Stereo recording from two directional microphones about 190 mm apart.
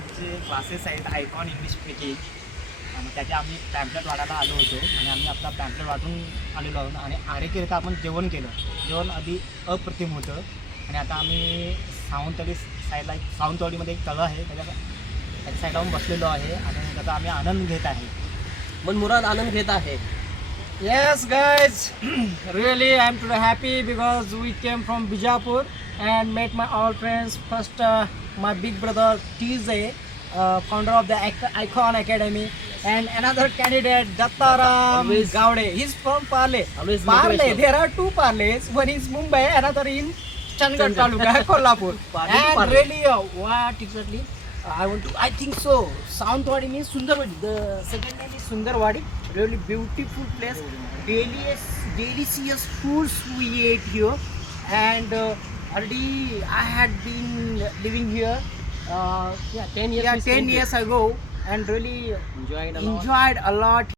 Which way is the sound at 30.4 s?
20° right (ahead or behind).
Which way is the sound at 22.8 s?
Centre (ahead or behind).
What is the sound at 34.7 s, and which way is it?
Speech, 35° right (ahead or behind).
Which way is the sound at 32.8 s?
15° right (ahead or behind).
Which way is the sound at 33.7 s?
40° right (ahead or behind).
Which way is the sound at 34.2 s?
15° right (ahead or behind).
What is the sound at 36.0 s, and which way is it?
Speech, 10° right (ahead or behind).